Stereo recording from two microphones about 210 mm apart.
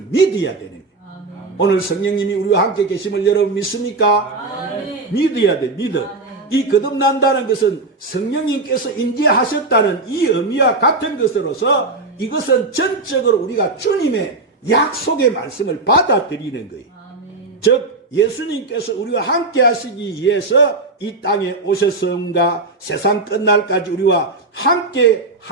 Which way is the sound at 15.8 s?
55° left (ahead or behind).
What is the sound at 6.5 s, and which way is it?
A man's voice, 60° left (ahead or behind).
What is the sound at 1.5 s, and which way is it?
A man's voice, 60° left (ahead or behind).